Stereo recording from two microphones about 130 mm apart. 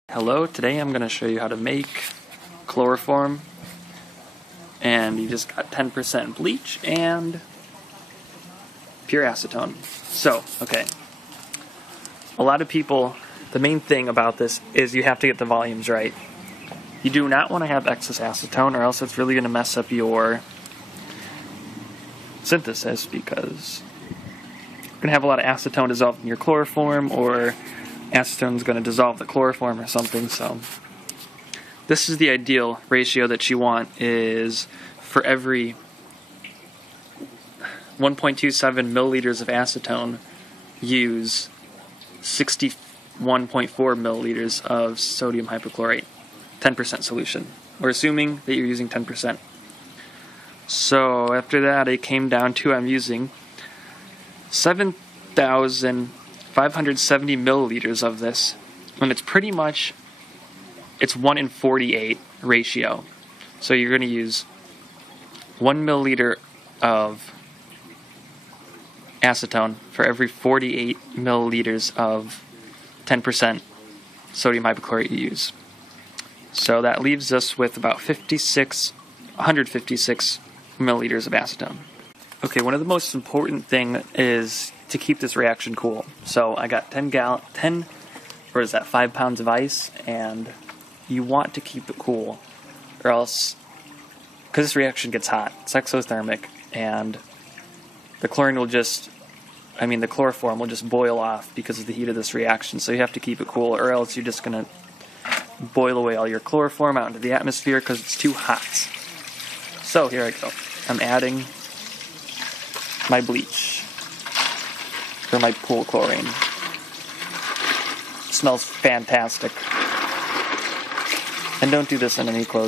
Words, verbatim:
Hello, today I'm going to show you how to make chloroform, and you just got ten percent bleach and pure acetone. So, okay, a lot of people, the main thing about this is you have to get the volumes right. You do not want to have excess acetone, or else it's really going to mess up your synthesis, because you're going to have a lot of acetone dissolved in your chloroform, or acetone is going to dissolve the chloroform or something. So this is the ideal ratio that you want, is for every one point two seven milliliters of acetone, use sixty-one point four milliliters of sodium hypochlorite, ten percent solution. We're assuming that you're using ten percent. So after that, it came down to I'm using seven thousand five hundred seventy milliliters of this, and it's pretty much, it's one in forty-eight ratio. So you're going to use one milliliter of acetone for every forty-eight milliliters of ten percent sodium hypochlorite you use. So that leaves us with about fifty-six, one hundred fifty-six milliliters of acetone. Okay, one of the most important thing is to keep this reaction cool. So I got ten gal, ten, or is that five pounds of ice, and you want to keep it cool, or else, because this reaction gets hot, it's exothermic, and the chlorine will just, I mean the chloroform will just boil off because of the heat of this reaction. So you have to keep it cool, or else you're just going to boil away all your chloroform out into the atmosphere because it's too hot. So here I go. I'm adding my bleach for my pool chlorine. It smells fantastic. And don't do this in any clothes.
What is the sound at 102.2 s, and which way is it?
Speech, 5° left (ahead or behind).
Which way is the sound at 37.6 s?
Centre (ahead or behind).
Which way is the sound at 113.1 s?
15° left (ahead or behind).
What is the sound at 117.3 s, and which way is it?
Water, 15° left (ahead or behind).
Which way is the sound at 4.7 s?
Centre (ahead or behind).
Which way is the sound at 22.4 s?
Centre (ahead or behind).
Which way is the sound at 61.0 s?
Centre (ahead or behind).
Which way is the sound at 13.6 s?
25° left (ahead or behind).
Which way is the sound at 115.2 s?
20° left (ahead or behind).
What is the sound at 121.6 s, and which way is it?
Speech, 20° left (ahead or behind).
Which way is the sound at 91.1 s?
Centre (ahead or behind).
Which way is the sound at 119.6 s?
5° left (ahead or behind).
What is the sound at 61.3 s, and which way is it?
Speech, centre (ahead or behind).